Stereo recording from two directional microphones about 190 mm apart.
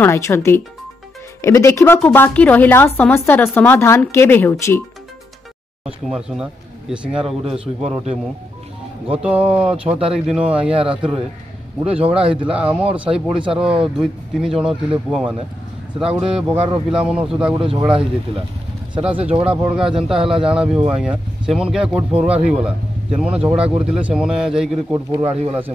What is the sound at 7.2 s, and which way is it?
A man's voice, 30° right (ahead or behind).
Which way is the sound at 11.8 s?
30° right (ahead or behind).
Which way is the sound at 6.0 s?
5° right (ahead or behind).